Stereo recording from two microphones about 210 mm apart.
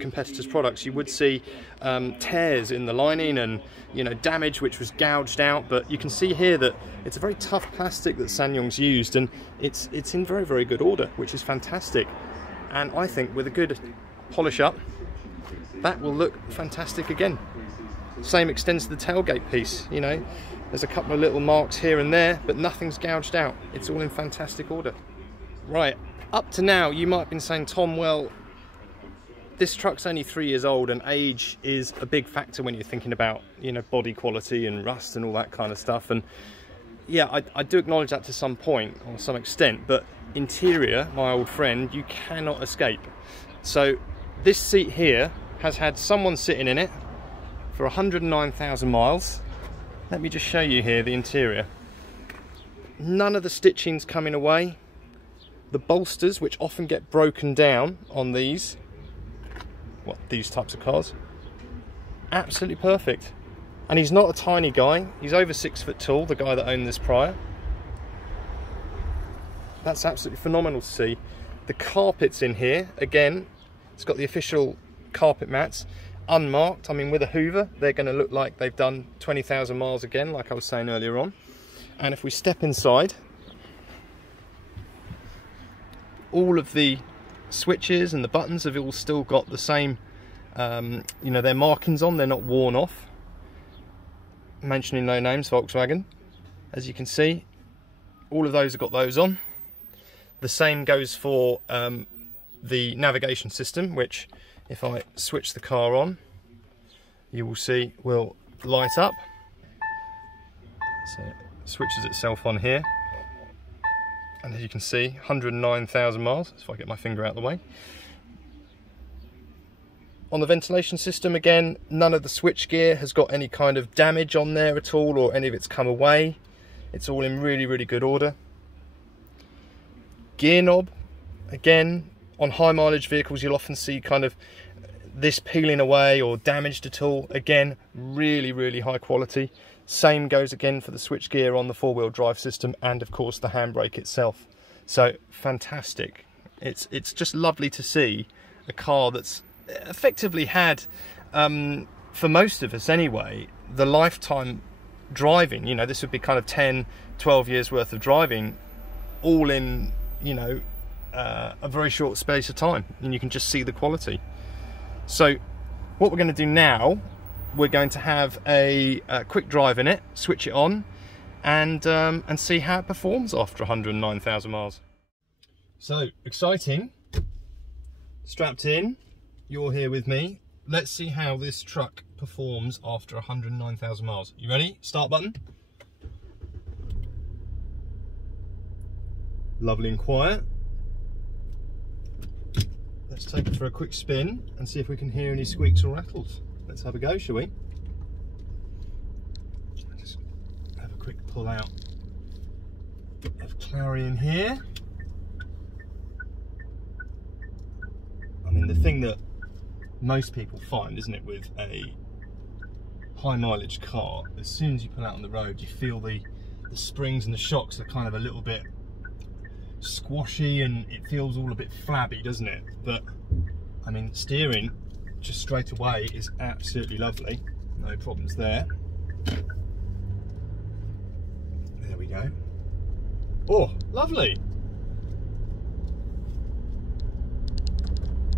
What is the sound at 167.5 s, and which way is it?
Speech, 10° left (ahead or behind).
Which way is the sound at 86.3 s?
5° left (ahead or behind).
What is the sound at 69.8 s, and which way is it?
Speech, 15° left (ahead or behind).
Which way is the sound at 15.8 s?
5° right (ahead or behind).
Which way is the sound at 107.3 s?
5° right (ahead or behind).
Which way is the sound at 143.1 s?
20° left (ahead or behind).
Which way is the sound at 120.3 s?
5° left (ahead or behind).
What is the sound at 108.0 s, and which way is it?
Speech, 20° left (ahead or behind).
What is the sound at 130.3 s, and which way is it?
Speech, centre (ahead or behind).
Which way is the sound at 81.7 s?
30° left (ahead or behind).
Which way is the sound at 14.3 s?
5° right (ahead or behind).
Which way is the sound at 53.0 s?
5° left (ahead or behind).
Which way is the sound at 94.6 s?
Centre (ahead or behind).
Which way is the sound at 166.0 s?
10° left (ahead or behind).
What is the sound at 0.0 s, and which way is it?
A man's voice, 5° right (ahead or behind).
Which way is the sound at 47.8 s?
5° left (ahead or behind).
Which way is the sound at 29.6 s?
5° left (ahead or behind).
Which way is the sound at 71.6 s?
10° left (ahead or behind).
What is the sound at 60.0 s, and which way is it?
Speech, 10° left (ahead or behind).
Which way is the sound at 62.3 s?
10° left (ahead or behind).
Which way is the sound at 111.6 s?
5° left (ahead or behind).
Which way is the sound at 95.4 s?
Centre (ahead or behind).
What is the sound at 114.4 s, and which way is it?
Speech, centre (ahead or behind).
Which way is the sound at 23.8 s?
10° left (ahead or behind).